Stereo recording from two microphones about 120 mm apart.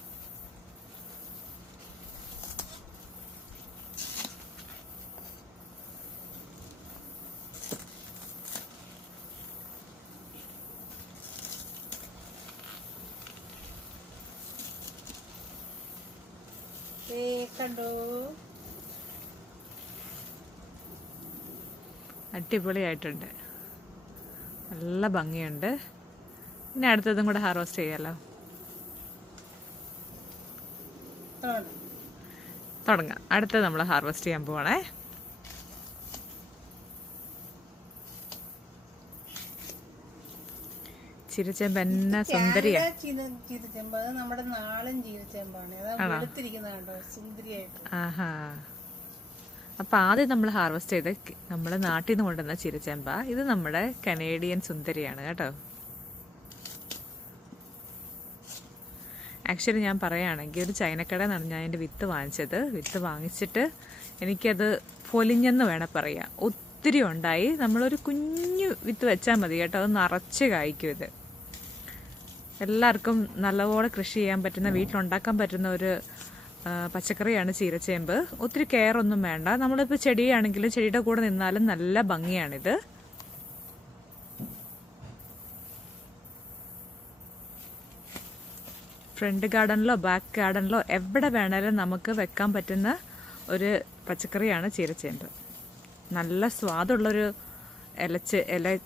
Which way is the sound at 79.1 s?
5° left (ahead or behind).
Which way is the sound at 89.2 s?
5° left (ahead or behind).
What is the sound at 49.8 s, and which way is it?
Speech, centre (ahead or behind).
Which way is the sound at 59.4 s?
5° left (ahead or behind).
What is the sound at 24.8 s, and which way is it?
A woman's voice, 5° left (ahead or behind).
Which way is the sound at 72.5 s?
10° left (ahead or behind).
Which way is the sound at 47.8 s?
Centre (ahead or behind).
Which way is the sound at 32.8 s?
Centre (ahead or behind).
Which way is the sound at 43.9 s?
35° right (ahead or behind).